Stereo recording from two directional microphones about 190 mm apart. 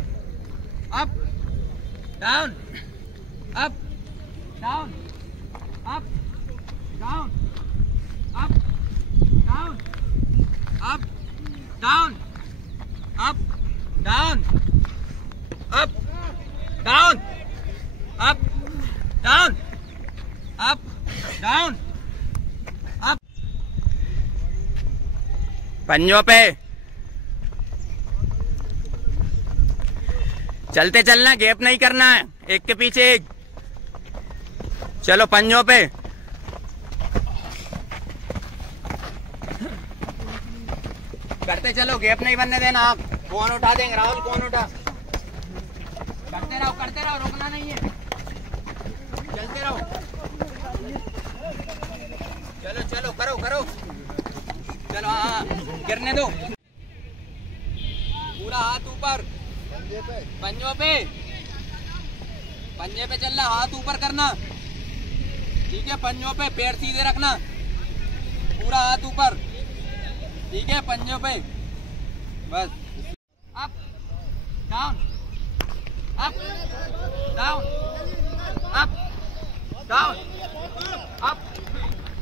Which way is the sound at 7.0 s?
Centre (ahead or behind).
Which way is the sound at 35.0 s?
10° right (ahead or behind).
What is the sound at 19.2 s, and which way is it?
Speech, centre (ahead or behind).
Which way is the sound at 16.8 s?
Centre (ahead or behind).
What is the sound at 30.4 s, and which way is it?
Speech, 10° right (ahead or behind).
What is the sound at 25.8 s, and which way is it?
Speech, 10° right (ahead or behind).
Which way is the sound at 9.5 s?
5° left (ahead or behind).